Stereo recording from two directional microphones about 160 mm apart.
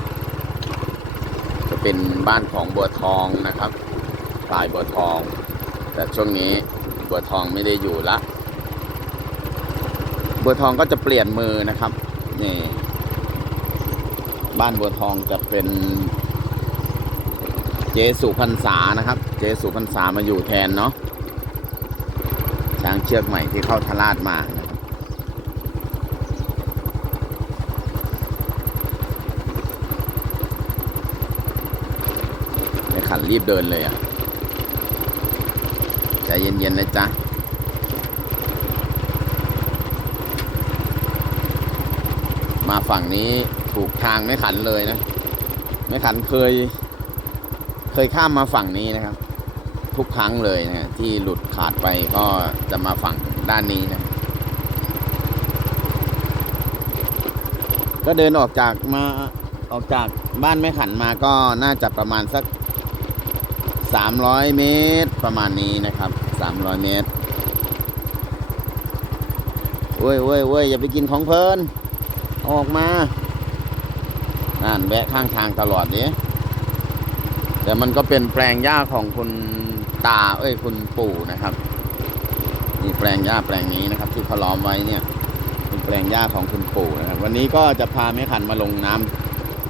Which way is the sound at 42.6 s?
25° right (ahead or behind).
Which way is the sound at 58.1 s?
35° right (ahead or behind).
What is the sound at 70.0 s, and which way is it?
Speech, 25° right (ahead or behind).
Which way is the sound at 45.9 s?
30° right (ahead or behind).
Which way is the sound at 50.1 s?
30° right (ahead or behind).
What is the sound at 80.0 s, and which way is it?
Speech, 20° right (ahead or behind).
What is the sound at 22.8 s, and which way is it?
Speech, 25° right (ahead or behind).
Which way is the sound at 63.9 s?
35° right (ahead or behind).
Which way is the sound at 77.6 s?
35° right (ahead or behind).